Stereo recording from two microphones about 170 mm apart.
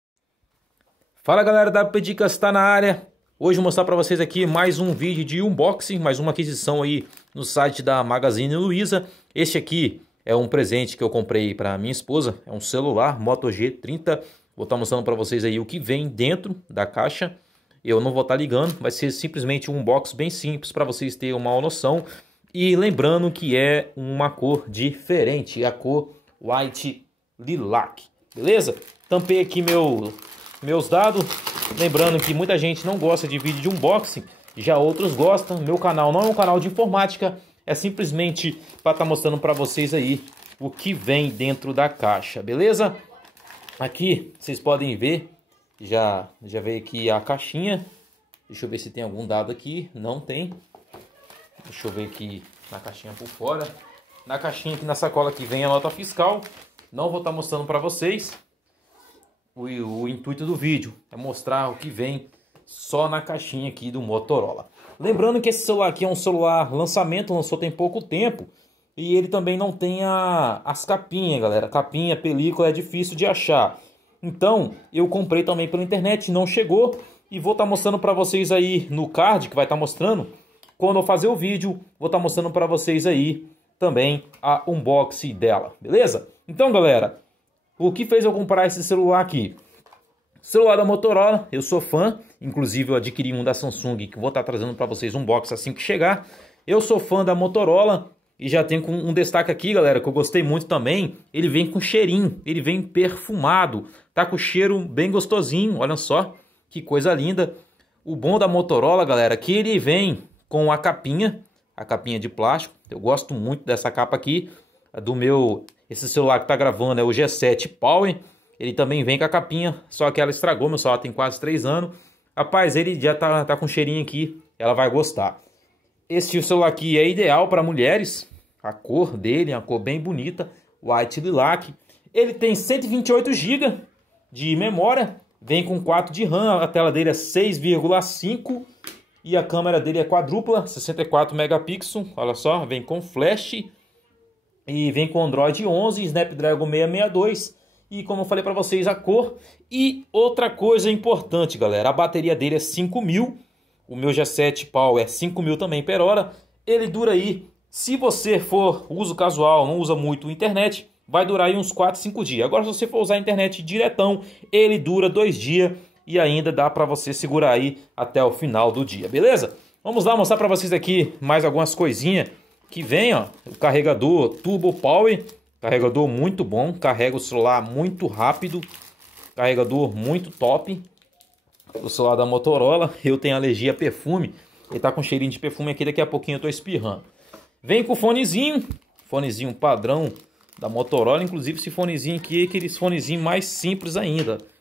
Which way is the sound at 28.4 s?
Centre (ahead or behind).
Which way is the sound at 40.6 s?
5° right (ahead or behind).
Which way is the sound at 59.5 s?
15° right (ahead or behind).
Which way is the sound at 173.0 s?
5° left (ahead or behind).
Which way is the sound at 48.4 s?
20° left (ahead or behind).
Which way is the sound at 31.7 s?
Centre (ahead or behind).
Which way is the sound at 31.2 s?
25° right (ahead or behind).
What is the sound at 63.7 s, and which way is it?
Speech, 5° left (ahead or behind).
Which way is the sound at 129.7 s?
5° left (ahead or behind).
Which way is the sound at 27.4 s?
15° right (ahead or behind).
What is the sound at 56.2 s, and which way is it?
Speech, 20° right (ahead or behind).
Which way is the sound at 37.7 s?
10° right (ahead or behind).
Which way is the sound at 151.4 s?
Centre (ahead or behind).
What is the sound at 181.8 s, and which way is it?
Speech, 40° left (ahead or behind).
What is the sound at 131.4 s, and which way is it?
Speech, 10° left (ahead or behind).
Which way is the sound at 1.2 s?
Centre (ahead or behind).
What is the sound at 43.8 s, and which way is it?
Speech, 10° left (ahead or behind).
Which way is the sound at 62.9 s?
15° left (ahead or behind).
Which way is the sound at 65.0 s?
15° left (ahead or behind).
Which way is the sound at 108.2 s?
10° left (ahead or behind).